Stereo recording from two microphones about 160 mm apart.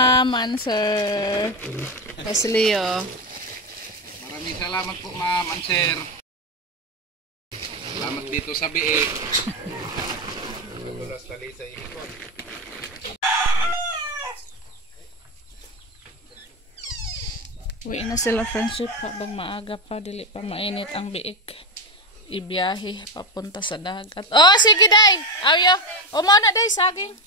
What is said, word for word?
Aman, sir. Pasleo. Maraming salamat po, ma'am and sir. Salamat dito sa biik. Tulas tali sa ikot. Uwi na sila friendship habang maaga pa, dili pa mainit ang biik. Ibiyahe papunta sa dagat. Oh, sige day. Awyo. Umo na day saging.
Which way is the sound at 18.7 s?
40° left (ahead or behind).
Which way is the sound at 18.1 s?
20° left (ahead or behind).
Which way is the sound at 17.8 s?
45° left (ahead or behind).